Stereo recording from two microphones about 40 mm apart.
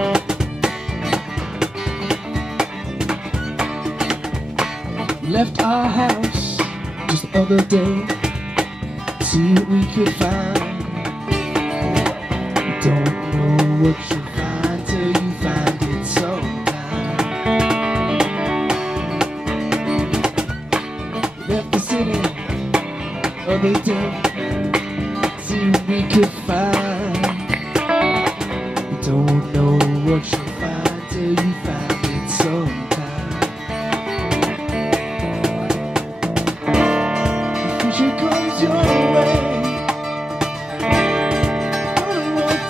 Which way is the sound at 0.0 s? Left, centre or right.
Centre.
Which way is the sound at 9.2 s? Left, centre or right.
Right.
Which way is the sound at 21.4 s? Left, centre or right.
Right.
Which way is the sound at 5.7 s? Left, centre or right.
Right.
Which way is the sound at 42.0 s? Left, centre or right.
Right.